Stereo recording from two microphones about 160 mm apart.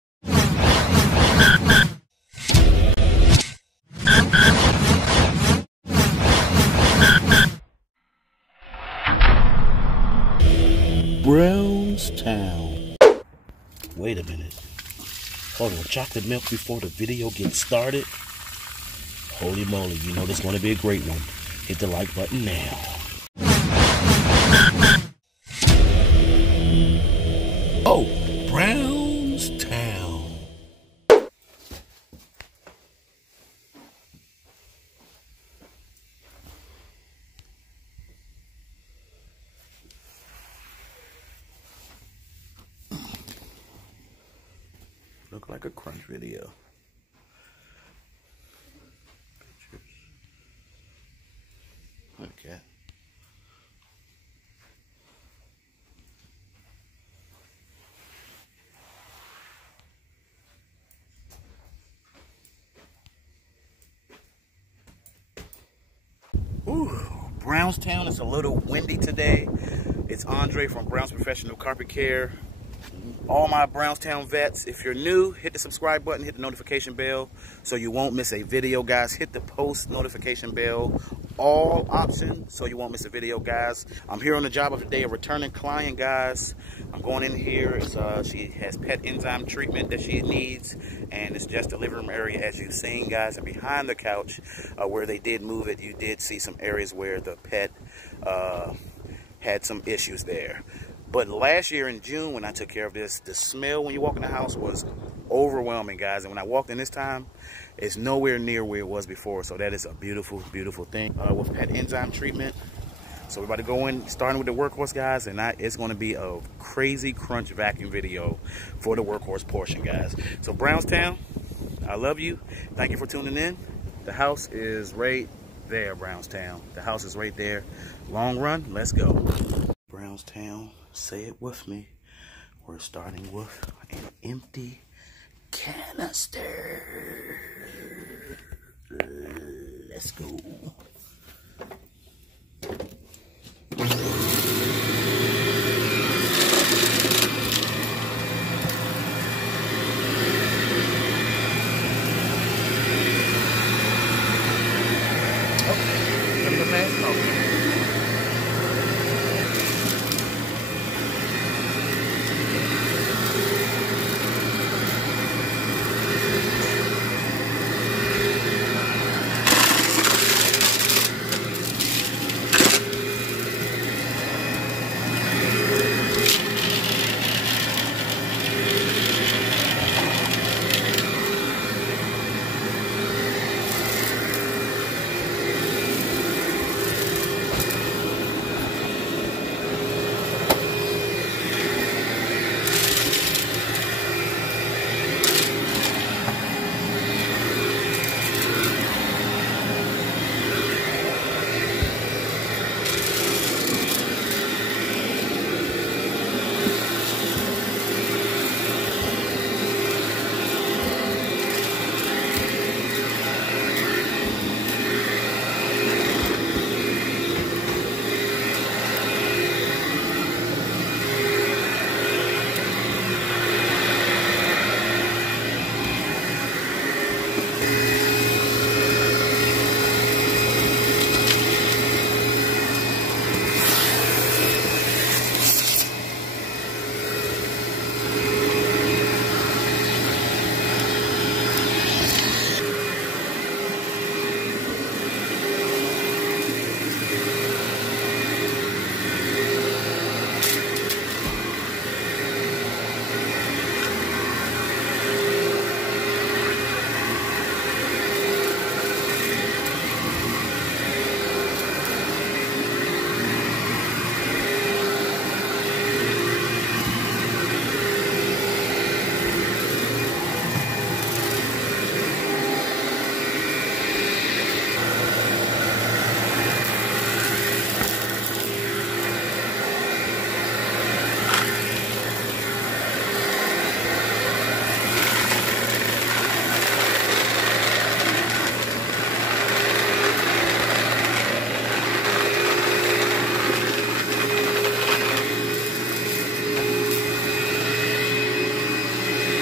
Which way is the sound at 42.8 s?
25° right (ahead or behind).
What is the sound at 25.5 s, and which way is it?
Music, centre (ahead or behind).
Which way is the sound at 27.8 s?
Centre (ahead or behind).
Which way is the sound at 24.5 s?
5° right (ahead or behind).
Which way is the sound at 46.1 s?
20° right (ahead or behind).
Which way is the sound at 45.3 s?
15° right (ahead or behind).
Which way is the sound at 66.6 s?
20° right (ahead or behind).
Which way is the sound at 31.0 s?
Centre (ahead or behind).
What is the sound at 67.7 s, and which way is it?
Speech, 30° right (ahead or behind).